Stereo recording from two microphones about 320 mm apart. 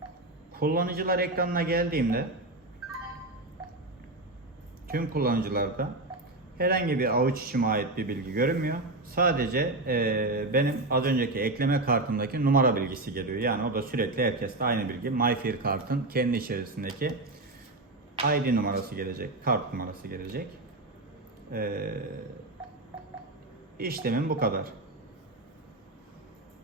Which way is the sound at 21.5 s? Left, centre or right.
Right.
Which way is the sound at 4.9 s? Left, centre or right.
Right.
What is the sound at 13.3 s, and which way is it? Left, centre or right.
A man's voice, right.